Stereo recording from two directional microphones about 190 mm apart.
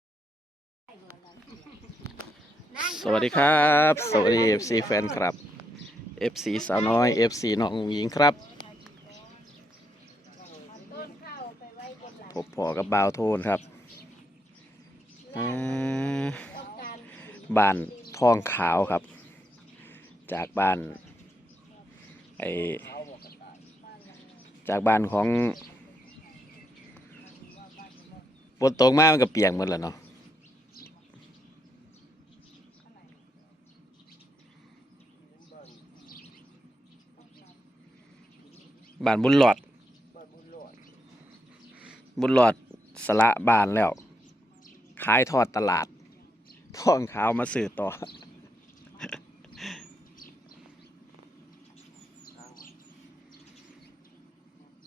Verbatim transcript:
สวัสดีครับสวัสดี เอฟ ซี แฟนครับ เอฟ ซี สาวน้อย เอฟ ซี น้องหญิงครับพบพอกับบ่าวโทนครับบ้านทองขาวครับจากบ้านไอจากบ้านของฝนตกมามันก็เปียกหมดแล้วเนาะบ้านบุญหลอดบุญหลอดสละบ้านแล้วขายทอดตลาดทองขาวมาสื่อต่อ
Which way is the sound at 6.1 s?
Centre (ahead or behind).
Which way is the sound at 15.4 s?
5° left (ahead or behind).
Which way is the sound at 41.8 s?
Centre (ahead or behind).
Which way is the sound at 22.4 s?
10° left (ahead or behind).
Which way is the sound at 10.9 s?
50° left (ahead or behind).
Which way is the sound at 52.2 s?
50° left (ahead or behind).